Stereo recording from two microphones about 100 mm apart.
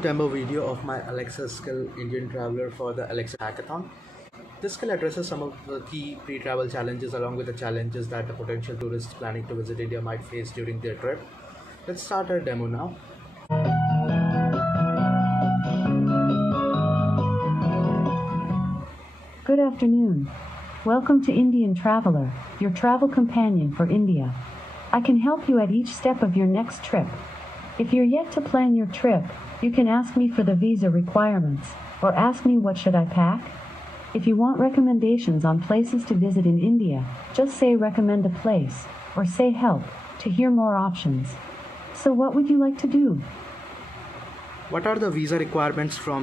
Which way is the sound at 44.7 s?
15° left (ahead or behind).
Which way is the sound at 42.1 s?
20° left (ahead or behind).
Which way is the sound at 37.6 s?
20° left (ahead or behind).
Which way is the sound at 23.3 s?
15° left (ahead or behind).